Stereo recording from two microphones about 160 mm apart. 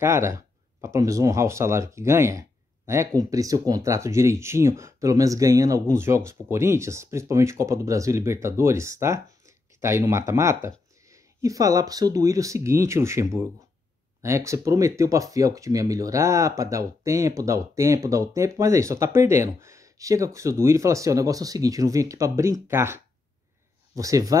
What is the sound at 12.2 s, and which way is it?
Speech, 20° right (ahead or behind).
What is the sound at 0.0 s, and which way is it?
A woman's voice, 15° right (ahead or behind).